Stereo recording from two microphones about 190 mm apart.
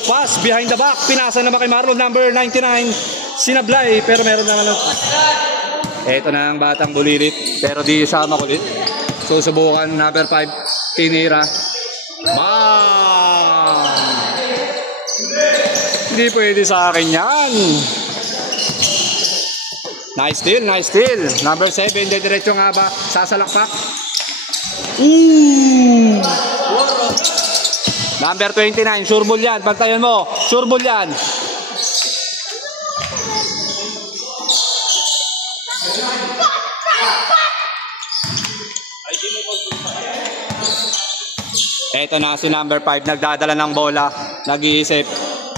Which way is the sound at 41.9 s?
35° right (ahead or behind).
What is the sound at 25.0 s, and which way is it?
Speech, 60° left (ahead or behind).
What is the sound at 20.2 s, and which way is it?
Speech, 40° right (ahead or behind).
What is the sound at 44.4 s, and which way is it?
Speech, 30° left (ahead or behind).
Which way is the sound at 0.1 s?
45° right (ahead or behind).